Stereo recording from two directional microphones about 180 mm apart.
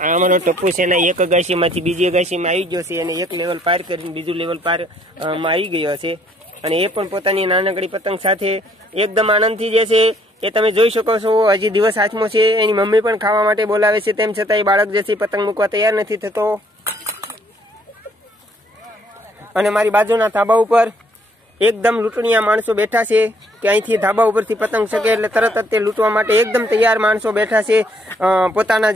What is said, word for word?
આ અમારો ટપ્પુ છે એના એક અગાશીમાંથી બીજી અગાશીમાં આવી ગયો છે અને એક લેવલ પાર કરીને બીજું લેવલ પાર માં આવી ગયો છે અને એ પણ પોતાની નાનકડી પતંગ સાથે એકદમ આનંદથી જે છે એ તમે જોઈ શકો છો. હજી દિવસ હાથમાં છે, એની મમ્મી પણ ખાવા માટે બોલાવે છે, તેમ છતાં એ બાળક જે છે પતંગ મૂકવા તૈયાર નથી થતો. અને મારી બાજુના ધાબા ઉપર એકદમ લૂંટણીયા માણસો બેઠા છે કે અહીંથી ધાબા ઉપરથી પતંગ શકે એટલે તરત જ તે લૂંટવા માટે એકદમ તૈયાર માણસો બેઠા છે. પોતાના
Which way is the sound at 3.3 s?
30° right (ahead or behind).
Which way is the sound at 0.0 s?
45° right (ahead or behind).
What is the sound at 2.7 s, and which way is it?
Speech, 20° right (ahead or behind).